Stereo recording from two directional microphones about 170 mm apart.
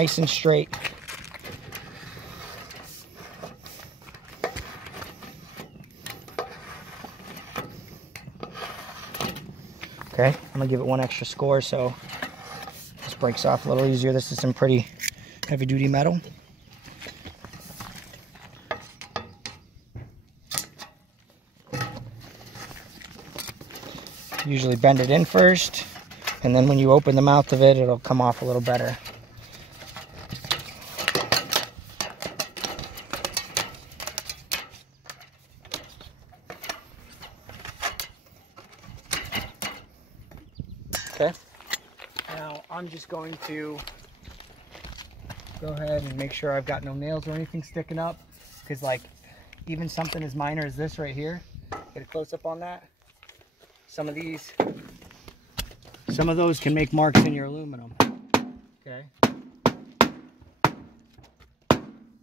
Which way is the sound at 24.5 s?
40° right (ahead or behind).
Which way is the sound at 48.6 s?
15° left (ahead or behind).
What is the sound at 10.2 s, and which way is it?
Speech, 15° right (ahead or behind).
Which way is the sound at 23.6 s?
25° right (ahead or behind).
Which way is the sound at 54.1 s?
5° left (ahead or behind).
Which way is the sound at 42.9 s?
15° left (ahead or behind).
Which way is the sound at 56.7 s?
50° left (ahead or behind).